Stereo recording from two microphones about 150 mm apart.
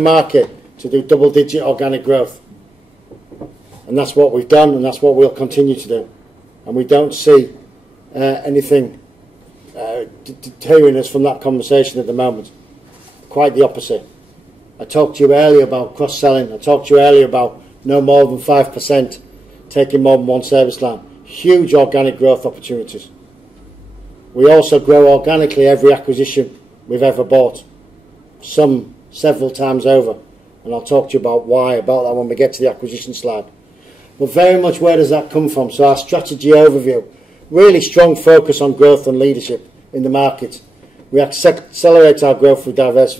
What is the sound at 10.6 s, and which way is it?
A man's voice, centre (ahead or behind).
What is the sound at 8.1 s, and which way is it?
A man's voice, 5° right (ahead or behind).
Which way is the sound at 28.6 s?
5° right (ahead or behind).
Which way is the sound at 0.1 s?
Centre (ahead or behind).